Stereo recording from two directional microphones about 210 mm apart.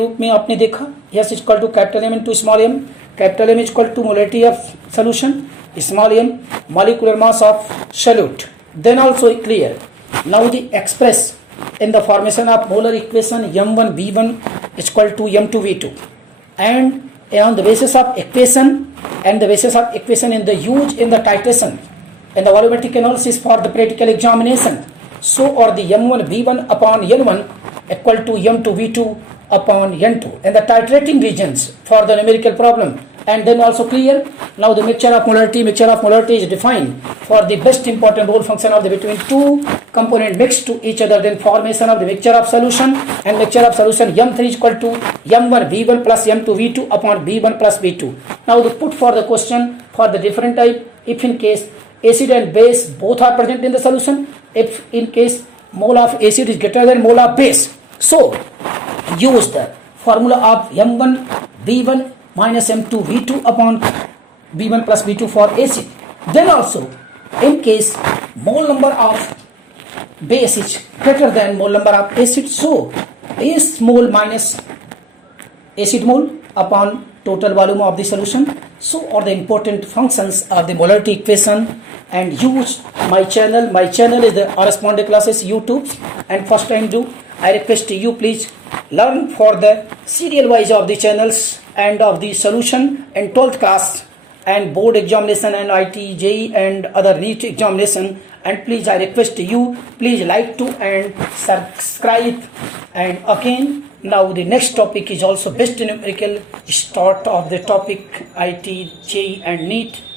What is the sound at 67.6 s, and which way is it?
Speech, 35° left (ahead or behind).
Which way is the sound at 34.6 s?
30° left (ahead or behind).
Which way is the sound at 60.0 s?
25° left (ahead or behind).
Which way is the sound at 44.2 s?
30° left (ahead or behind).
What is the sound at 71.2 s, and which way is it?
Speech, 35° left (ahead or behind).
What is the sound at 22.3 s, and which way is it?
A woman's voice, 35° left (ahead or behind).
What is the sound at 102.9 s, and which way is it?
Speech, 35° left (ahead or behind).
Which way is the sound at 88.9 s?
35° left (ahead or behind).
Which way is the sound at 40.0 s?
40° left (ahead or behind).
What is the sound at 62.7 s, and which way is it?
Speech, 35° left (ahead or behind).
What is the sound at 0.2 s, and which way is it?
A woman's voice, 30° left (ahead or behind).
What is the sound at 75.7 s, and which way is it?
Speech, 30° left (ahead or behind).